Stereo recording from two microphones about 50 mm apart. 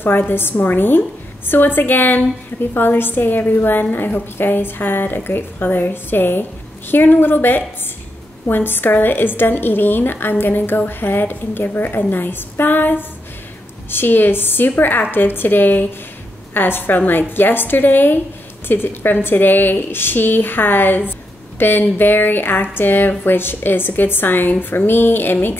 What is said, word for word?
for this morning. So once again, happy Father's Day, everyone. I hope you guys had a great Father's Day. Here in a little bit, when Scarlett is done eating, I'm gonna go ahead and give her a nice bath. She is super active today, as from like yesterday to from today. She has been very active, which is a good sign for me. It makes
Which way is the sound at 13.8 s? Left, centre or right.
Left.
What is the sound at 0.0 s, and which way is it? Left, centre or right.
A woman's voice, left.